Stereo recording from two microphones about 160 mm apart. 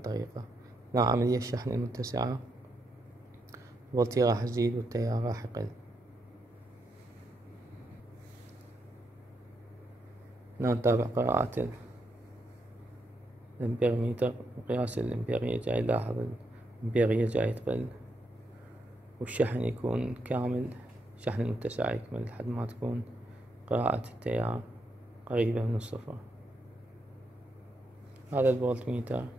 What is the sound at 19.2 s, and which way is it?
Speech, 10° right (ahead or behind).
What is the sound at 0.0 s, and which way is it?
Speech, 20° right (ahead or behind).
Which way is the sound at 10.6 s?
15° right (ahead or behind).